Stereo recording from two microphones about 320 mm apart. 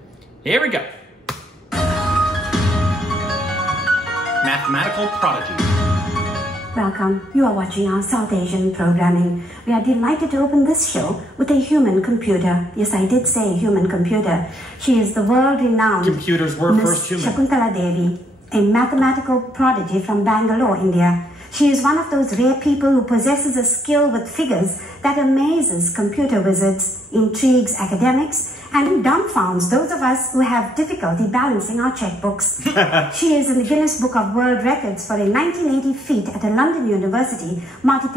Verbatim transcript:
Here we go. Mathematical prodigy. Welcome. You are watching our South Asian programming. We are delighted to open this show with a human computer. Yes, I did say human computer. She is the world-renowned Computers were Miss first human. Shakuntala Devi, a mathematical prodigy from Bangalore, India. She is one of those rare people who possesses a skill with figures that amazes computer wizards, intrigues academics, and dumbfounds those of us who have difficulty balancing our checkbooks. She is in the Guinness Book of World Records for a nineteen eighty feat at a London university multiplied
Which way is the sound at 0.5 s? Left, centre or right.
Centre.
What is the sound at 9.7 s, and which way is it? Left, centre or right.
A woman's voice, centre.